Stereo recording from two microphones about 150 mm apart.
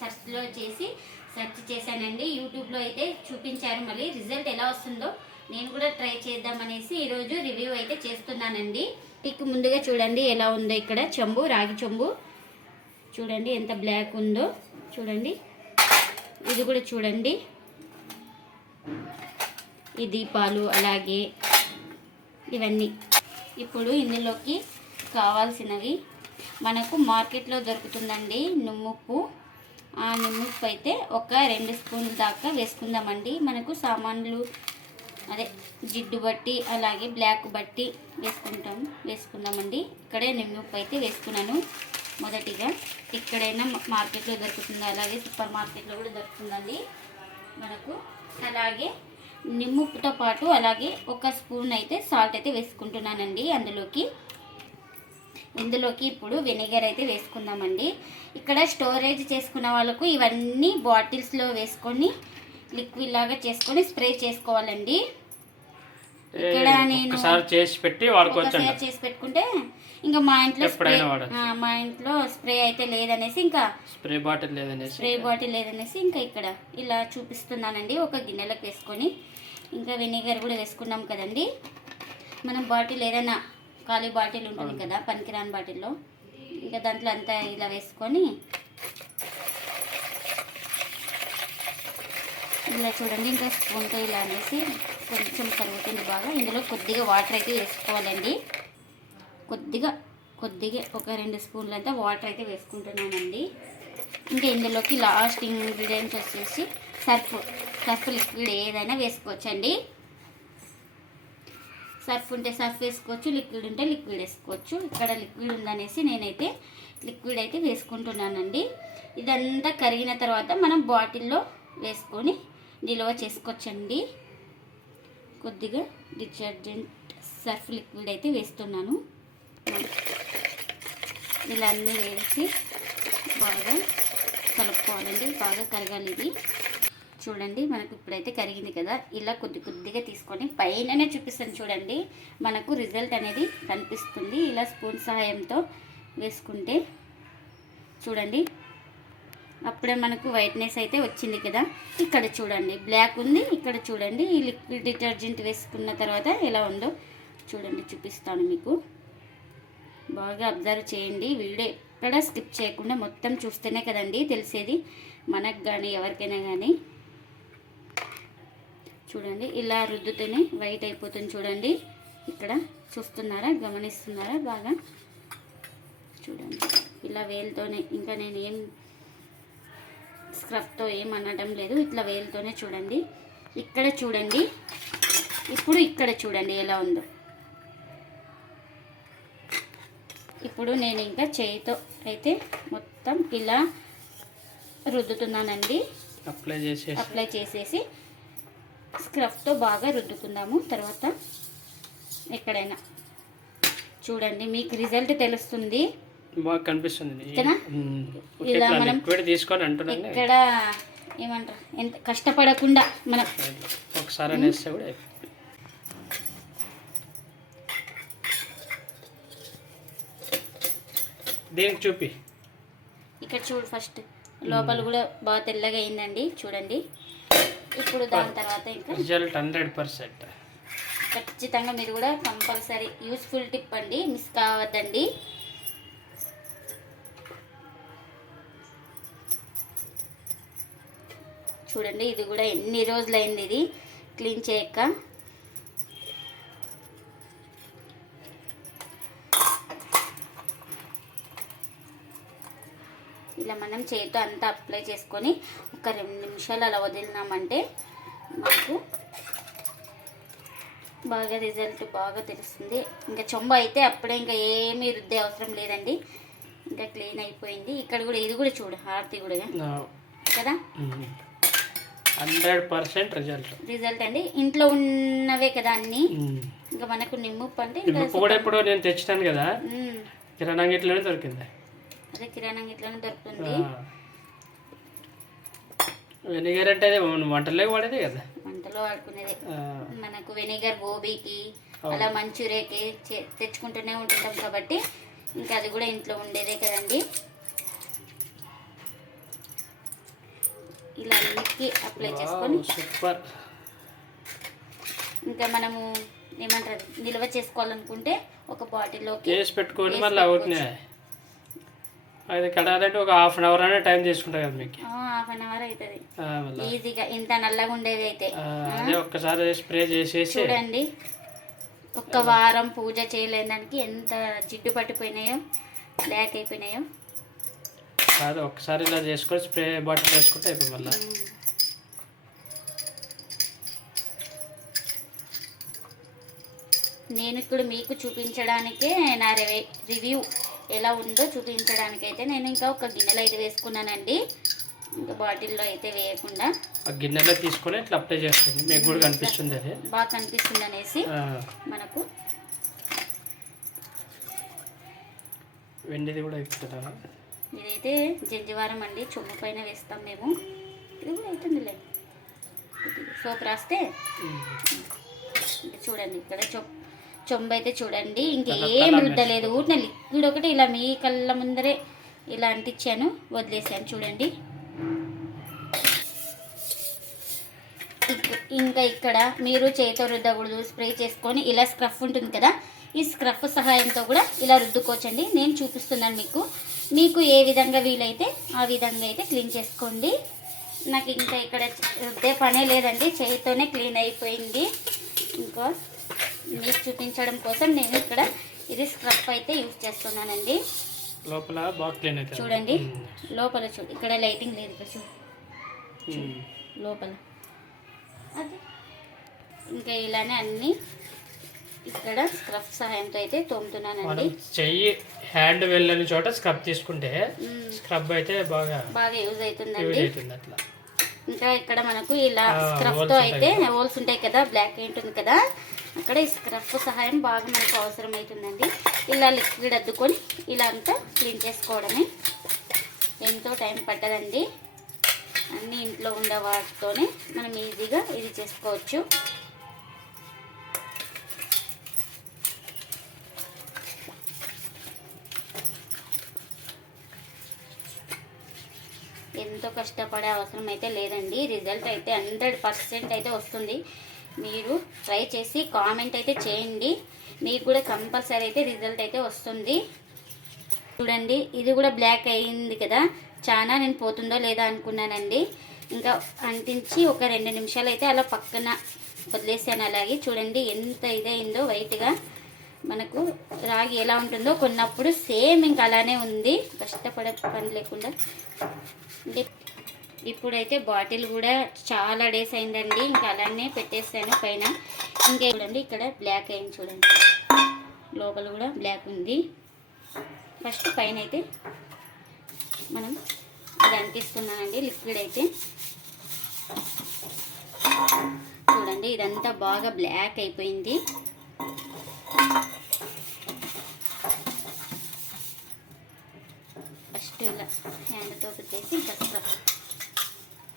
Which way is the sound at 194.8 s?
40° left (ahead or behind).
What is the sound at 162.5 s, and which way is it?
A woman's voice, 45° left (ahead or behind).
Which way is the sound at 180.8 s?
35° left (ahead or behind).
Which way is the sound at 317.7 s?
20° left (ahead or behind).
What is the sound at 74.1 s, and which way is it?
Speech, 5° right (ahead or behind).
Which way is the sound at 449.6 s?
25° left (ahead or behind).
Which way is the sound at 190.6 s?
45° left (ahead or behind).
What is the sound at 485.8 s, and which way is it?
A woman's voice, 40° left (ahead or behind).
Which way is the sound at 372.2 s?
30° left (ahead or behind).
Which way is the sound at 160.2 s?
40° left (ahead or behind).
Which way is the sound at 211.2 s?
30° left (ahead or behind).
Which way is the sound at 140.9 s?
40° left (ahead or behind).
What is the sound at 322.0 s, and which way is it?
A woman's voice, 25° left (ahead or behind).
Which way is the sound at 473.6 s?
35° left (ahead or behind).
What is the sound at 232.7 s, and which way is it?
A woman's voice, 20° left (ahead or behind).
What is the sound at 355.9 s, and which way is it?
Speech, centre (ahead or behind).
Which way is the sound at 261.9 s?
25° left (ahead or behind).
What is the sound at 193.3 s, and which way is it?
A woman's voice, 45° left (ahead or behind).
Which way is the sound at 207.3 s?
45° left (ahead or behind).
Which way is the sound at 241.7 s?
35° left (ahead or behind).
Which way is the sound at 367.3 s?
30° left (ahead or behind).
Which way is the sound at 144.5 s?
45° left (ahead or behind).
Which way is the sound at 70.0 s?
25° left (ahead or behind).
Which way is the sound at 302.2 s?
5° right (ahead or behind).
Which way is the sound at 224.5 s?
40° left (ahead or behind).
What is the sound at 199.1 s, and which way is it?
A woman's voice, 45° left (ahead or behind).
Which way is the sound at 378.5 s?
25° left (ahead or behind).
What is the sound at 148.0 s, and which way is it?
A woman's voice, 45° left (ahead or behind).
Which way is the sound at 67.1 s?
5° right (ahead or behind).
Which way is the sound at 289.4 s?
5° right (ahead or behind).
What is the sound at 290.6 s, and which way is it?
A woman's voice, 25° left (ahead or behind).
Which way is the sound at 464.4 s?
30° left (ahead or behind).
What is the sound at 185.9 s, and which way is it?
Speech, 40° left (ahead or behind).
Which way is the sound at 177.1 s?
35° left (ahead or behind).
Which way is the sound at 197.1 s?
45° left (ahead or behind).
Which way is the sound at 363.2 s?
25° left (ahead or behind).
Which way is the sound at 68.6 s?
20° left (ahead or behind).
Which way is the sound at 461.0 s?
35° left (ahead or behind).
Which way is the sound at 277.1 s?
25° left (ahead or behind).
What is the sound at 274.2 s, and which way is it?
A woman's voice, 25° left (ahead or behind).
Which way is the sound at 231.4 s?
20° left (ahead or behind).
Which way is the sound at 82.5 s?
25° left (ahead or behind).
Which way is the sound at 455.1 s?
25° left (ahead or behind).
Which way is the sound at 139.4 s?
15° left (ahead or behind).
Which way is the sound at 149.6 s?
35° left (ahead or behind).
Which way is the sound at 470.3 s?
35° left (ahead or behind).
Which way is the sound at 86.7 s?
25° left (ahead or behind).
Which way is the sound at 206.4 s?
Centre (ahead or behind).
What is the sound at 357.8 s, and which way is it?
Speech, 25° left (ahead or behind).